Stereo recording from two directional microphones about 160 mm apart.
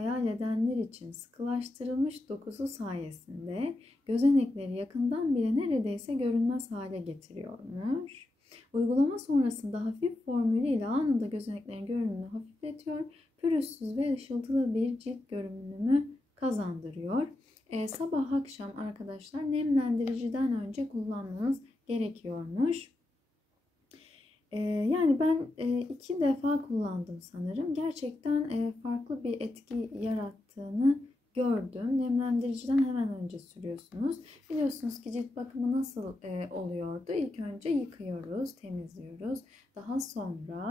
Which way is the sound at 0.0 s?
40° right (ahead or behind).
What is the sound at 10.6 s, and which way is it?
Speech, 40° right (ahead or behind).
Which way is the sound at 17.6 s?
45° right (ahead or behind).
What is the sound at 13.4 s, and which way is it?
Speech, 40° right (ahead or behind).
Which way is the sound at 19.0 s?
40° right (ahead or behind).